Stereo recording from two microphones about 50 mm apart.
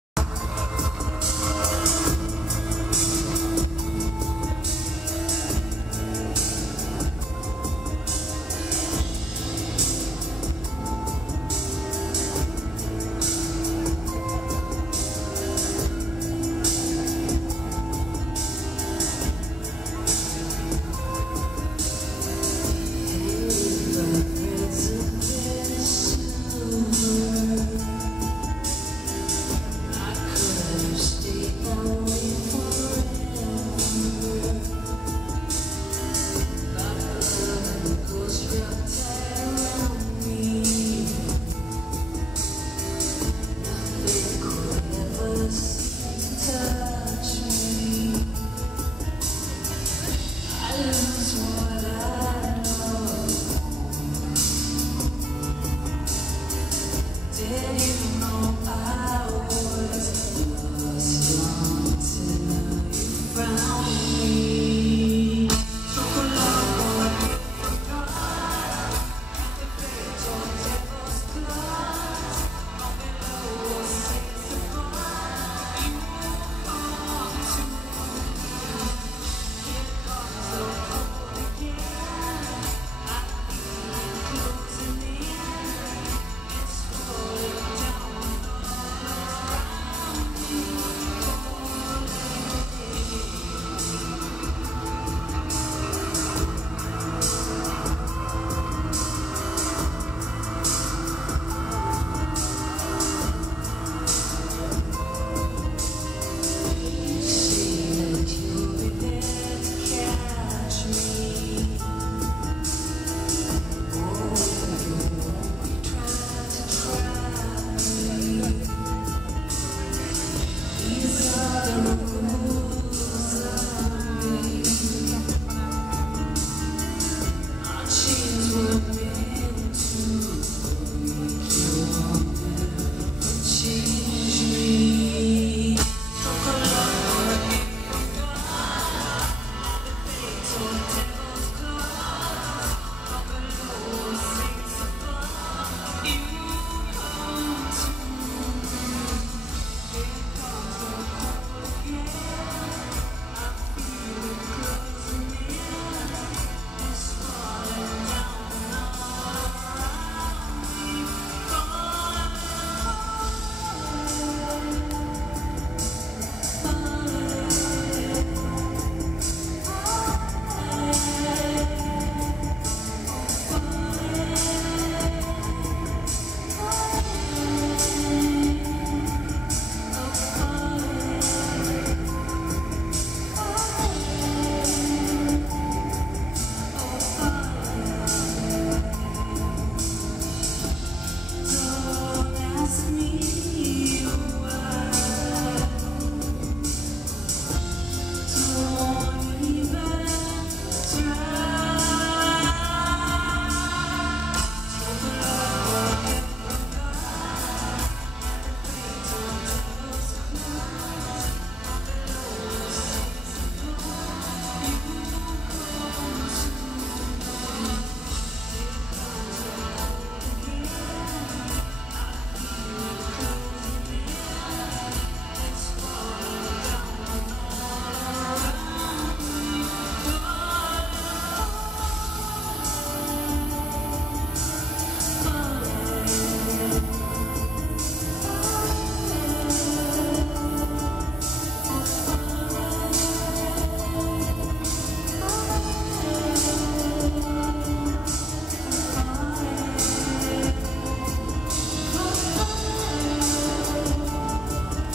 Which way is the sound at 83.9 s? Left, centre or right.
Centre.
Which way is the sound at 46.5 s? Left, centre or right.
Centre.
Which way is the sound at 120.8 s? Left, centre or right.
Centre.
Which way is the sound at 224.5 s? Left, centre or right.
Centre.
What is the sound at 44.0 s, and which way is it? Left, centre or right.
Music, centre.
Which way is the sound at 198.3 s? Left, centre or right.
Centre.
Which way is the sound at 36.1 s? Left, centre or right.
Centre.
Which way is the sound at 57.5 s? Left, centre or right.
Centre.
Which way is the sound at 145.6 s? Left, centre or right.
Centre.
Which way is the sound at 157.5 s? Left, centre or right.
Centre.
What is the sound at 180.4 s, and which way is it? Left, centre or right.
Music, centre.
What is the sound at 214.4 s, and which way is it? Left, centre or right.
Music, centre.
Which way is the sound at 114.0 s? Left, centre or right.
Centre.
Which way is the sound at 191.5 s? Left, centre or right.
Centre.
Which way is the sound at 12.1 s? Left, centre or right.
Centre.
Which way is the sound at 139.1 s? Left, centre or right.
Centre.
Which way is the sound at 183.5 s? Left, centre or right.
Centre.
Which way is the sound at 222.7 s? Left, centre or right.
Centre.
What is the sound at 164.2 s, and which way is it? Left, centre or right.
Music, centre.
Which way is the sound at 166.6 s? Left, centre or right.
Centre.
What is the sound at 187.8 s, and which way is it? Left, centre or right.
Music, centre.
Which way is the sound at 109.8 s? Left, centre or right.
Centre.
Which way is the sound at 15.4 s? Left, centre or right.
Centre.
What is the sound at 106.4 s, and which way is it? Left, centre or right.
Music, centre.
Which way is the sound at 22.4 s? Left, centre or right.
Centre.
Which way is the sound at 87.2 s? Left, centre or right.
Centre.